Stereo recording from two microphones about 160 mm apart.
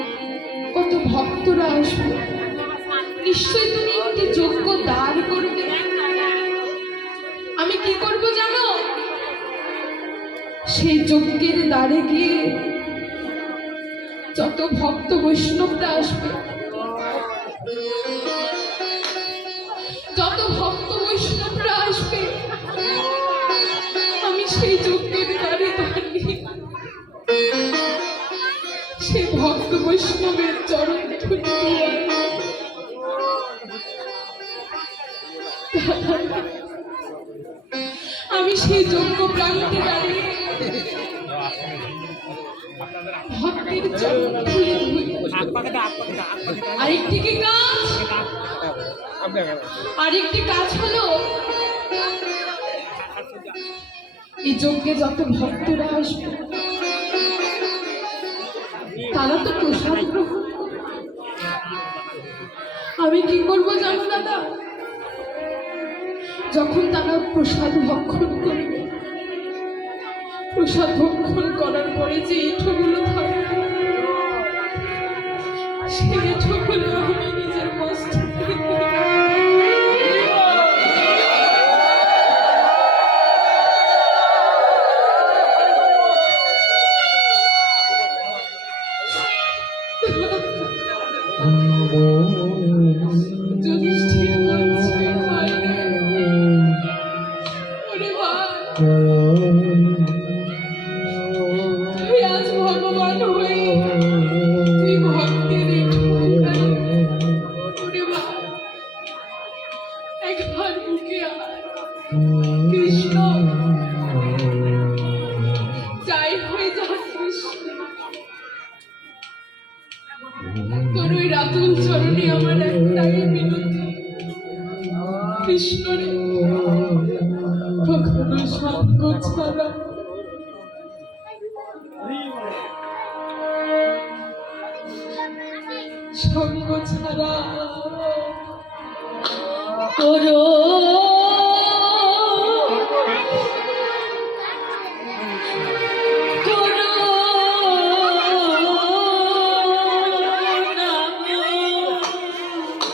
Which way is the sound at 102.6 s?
30° left (ahead or behind).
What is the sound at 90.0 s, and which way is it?
Music, 35° left (ahead or behind).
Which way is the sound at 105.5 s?
30° left (ahead or behind).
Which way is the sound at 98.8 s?
30° left (ahead or behind).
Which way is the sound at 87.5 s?
30° left (ahead or behind).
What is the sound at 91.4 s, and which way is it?
Music, 35° left (ahead or behind).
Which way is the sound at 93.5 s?
30° left (ahead or behind).